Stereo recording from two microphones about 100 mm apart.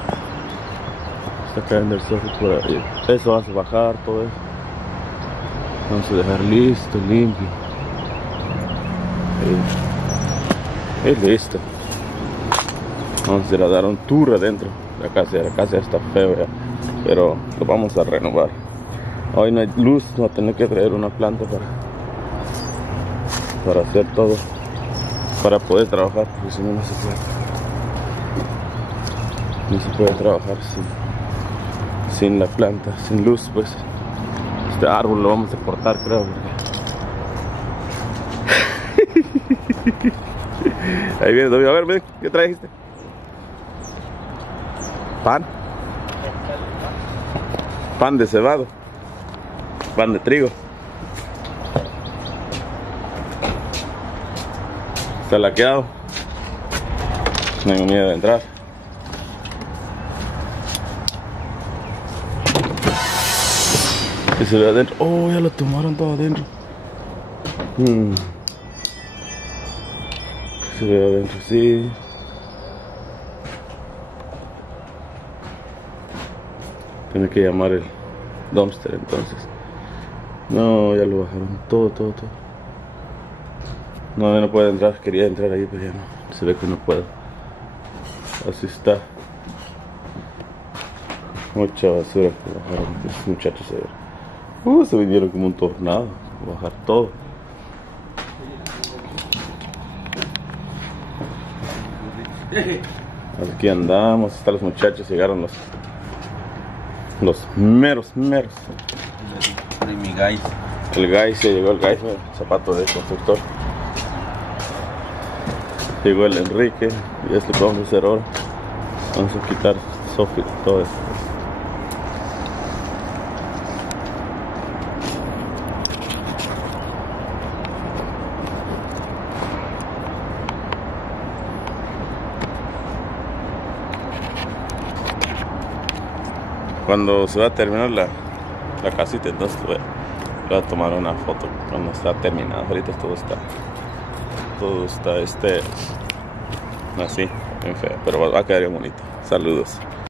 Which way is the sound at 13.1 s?
15° right (ahead or behind).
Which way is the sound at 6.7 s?
15° right (ahead or behind).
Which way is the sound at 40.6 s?
20° left (ahead or behind).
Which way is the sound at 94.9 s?
20° left (ahead or behind).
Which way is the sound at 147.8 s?
15° right (ahead or behind).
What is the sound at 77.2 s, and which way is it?
Speech, 15° left (ahead or behind).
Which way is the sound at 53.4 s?
20° right (ahead or behind).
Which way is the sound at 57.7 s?
15° left (ahead or behind).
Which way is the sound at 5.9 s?
15° left (ahead or behind).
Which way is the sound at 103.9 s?
15° left (ahead or behind).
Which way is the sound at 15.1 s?
10° right (ahead or behind).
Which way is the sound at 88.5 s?
15° left (ahead or behind).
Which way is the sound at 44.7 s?
15° left (ahead or behind).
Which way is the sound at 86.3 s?
15° right (ahead or behind).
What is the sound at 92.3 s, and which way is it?
Speech, 15° right (ahead or behind).